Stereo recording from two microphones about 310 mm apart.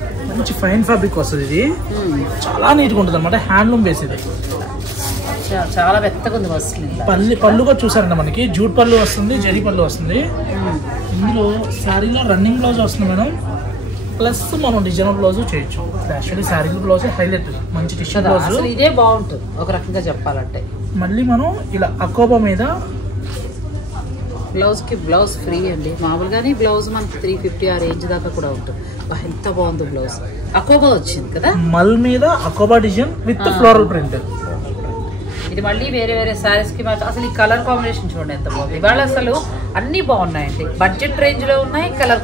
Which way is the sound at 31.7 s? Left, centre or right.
Centre.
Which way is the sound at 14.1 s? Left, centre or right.
Centre.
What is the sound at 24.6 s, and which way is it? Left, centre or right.
Speech, left.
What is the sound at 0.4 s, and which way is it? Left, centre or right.
Speech, centre.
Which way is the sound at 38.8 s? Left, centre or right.
Centre.